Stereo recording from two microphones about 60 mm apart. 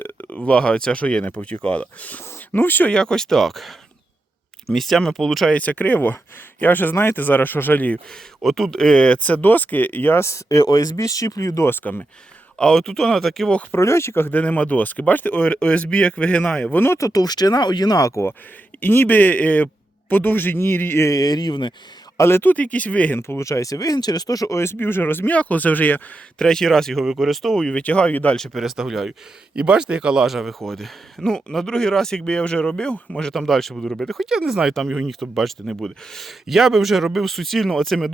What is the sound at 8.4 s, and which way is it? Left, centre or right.
Speech, centre.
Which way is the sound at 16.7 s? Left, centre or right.
Left.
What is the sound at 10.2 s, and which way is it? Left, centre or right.
Speech, left.